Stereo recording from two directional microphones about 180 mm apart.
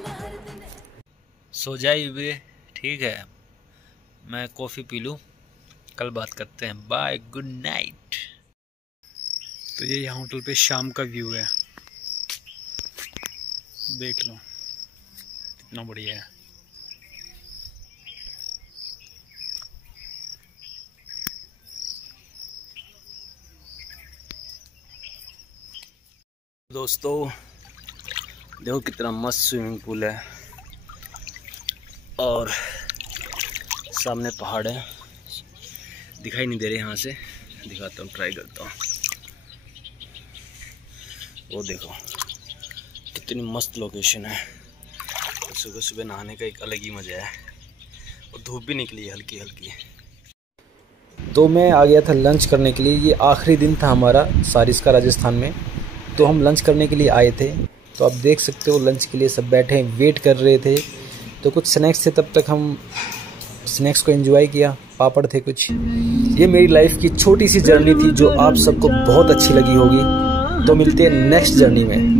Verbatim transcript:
सो जाइए भी, ठीक है, मैं कॉफ़ी पी लूँ, कल बात करते हैं। Bye, good night. तो ये यहाँ होटल पे शाम का व्यू है, देख लो कितना बढ़िया है। दोस्तों देखो कितना मस्त स्विमिंग पूल है और सामने पहाड़ है, दिखाई नहीं दे रहे, यहाँ से दिखाता हूँ, ट्राई करता हूँ। वो देखो कितनी मस्त लोकेशन है। तो सुबह सुबह नहाने का एक अलग ही मज़ा है और धूप भी निकली है हल्की हल्की। तो मैं आ गया था लंच करने के लिए, ये आखिरी दिन था हमारा सारिस्का राजस्थान में, तो हम लंच करने के लिए आए थे। तो आप देख सकते हो लंच के लिए सब बैठे हैं, वेट कर रहे थे। तो कुछ स्नैक्स थे, तब तक हम स्नैक्स को एंजॉय किया, पापड़ थे कुछ। ये मेरी लाइफ की छोटी सी जर्नी थी जो आप सबको बहुत अच्छी लगी होगी। तो मिलते हैं नेक्स्ट जर्नी में।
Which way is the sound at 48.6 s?
Centre (ahead or behind).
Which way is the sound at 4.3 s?
5° right (ahead or behind).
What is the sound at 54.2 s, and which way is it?
A man's voice, 15° right (ahead or behind).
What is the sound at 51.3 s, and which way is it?
Speech, 15° right (ahead or behind).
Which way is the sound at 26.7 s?
25° left (ahead or behind).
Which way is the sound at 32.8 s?
30° right (ahead or behind).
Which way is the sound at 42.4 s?
55° right (ahead or behind).